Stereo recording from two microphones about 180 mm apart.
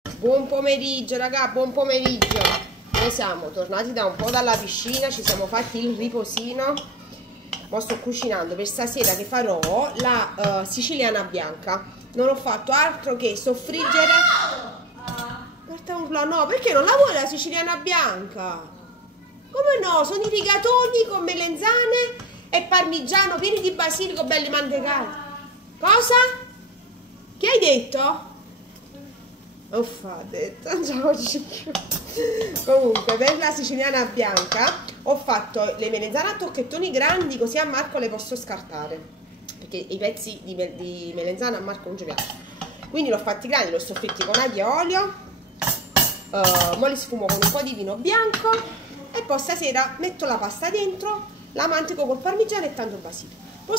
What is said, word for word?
Buon pomeriggio raga, buon pomeriggio. Noi siamo tornati da un po' dalla piscina, ci siamo fatti il riposino. Ora sto cucinando per stasera che farò la uh, siciliana bianca. Non ho fatto altro che soffriggere. Guarda urla, no, perché non la vuoi la siciliana bianca? Come no? Sono i rigatoni con melenzane e parmigiano pieni di basilico belli mantecati. Cosa? Che hai detto? Uffa, ha detto. Comunque, per la siciliana bianca ho fatto le melenzane a tocchettoni grandi, così a Marco le posso scartare, perché i pezzi di, me di melenzana a Marco non ci piacciono. Quindi l'ho fatti grandi, li ho soffritti con aglio e olio. Uh, mo li sfumo con un po' di vino bianco e poi stasera metto la pasta dentro, la mantico col parmigiano e tanto basilico.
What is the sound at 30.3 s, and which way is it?
A woman's voice, 20° left (ahead or behind).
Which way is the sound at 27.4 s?
30° left (ahead or behind).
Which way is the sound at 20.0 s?
25° left (ahead or behind).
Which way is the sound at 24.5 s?
35° right (ahead or behind).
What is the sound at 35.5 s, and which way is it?
A woman's voice, 30° right (ahead or behind).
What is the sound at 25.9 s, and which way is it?
A woman's voice, 25° left (ahead or behind).